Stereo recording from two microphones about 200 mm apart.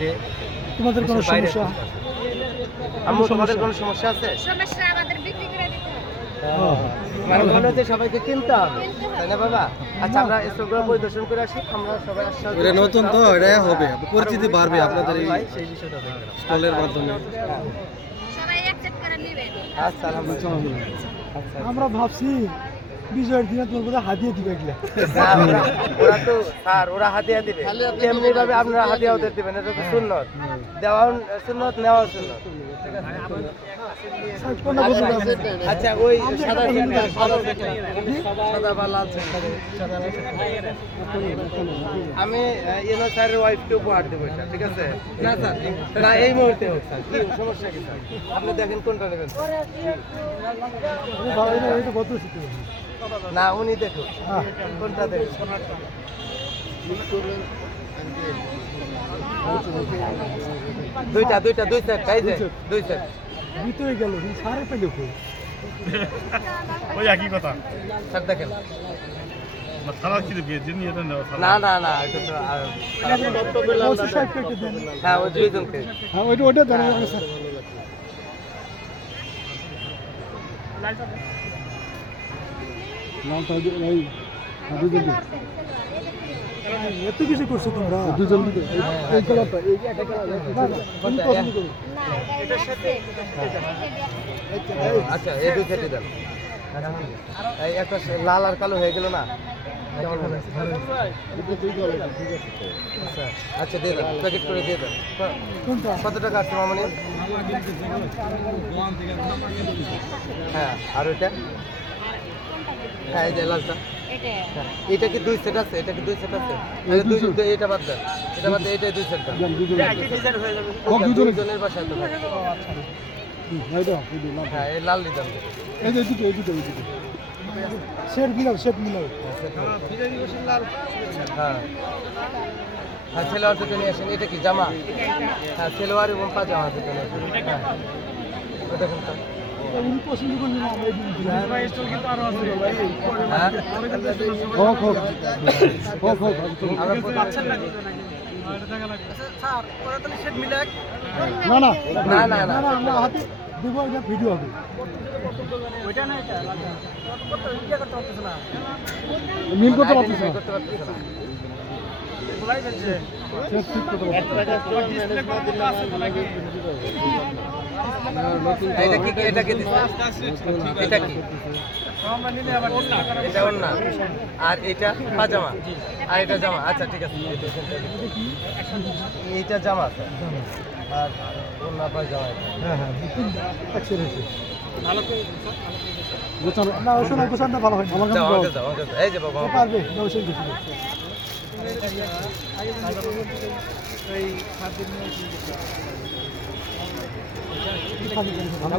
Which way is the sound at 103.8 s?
25° left (ahead or behind).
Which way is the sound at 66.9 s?
15° right (ahead or behind).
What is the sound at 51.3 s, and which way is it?
Speech, 15° left (ahead or behind).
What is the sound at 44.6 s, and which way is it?
Speech, 50° left (ahead or behind).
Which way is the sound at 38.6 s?
10° left (ahead or behind).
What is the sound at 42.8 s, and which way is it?
Speech, 40° left (ahead or behind).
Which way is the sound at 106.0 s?
20° left (ahead or behind).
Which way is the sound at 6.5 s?
40° left (ahead or behind).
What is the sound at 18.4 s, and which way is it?
Vehicle, 50° right (ahead or behind).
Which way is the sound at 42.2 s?
25° left (ahead or behind).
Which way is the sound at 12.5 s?
60° left (ahead or behind).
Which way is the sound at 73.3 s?
30° left (ahead or behind).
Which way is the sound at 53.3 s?
10° left (ahead or behind).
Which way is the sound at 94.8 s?
15° left (ahead or behind).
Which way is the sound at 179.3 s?
15° left (ahead or behind).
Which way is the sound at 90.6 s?
30° left (ahead or behind).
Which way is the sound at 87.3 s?
10° left (ahead or behind).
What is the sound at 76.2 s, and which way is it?
A man's voice, 40° left (ahead or behind).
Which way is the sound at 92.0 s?
20° right (ahead or behind).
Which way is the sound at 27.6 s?
25° left (ahead or behind).